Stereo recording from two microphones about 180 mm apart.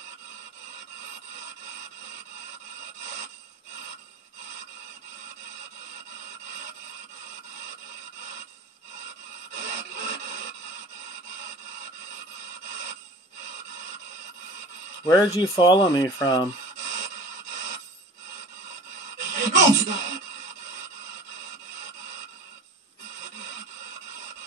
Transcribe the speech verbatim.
Where'd you follow me from?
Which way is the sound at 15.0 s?
20° left (ahead or behind).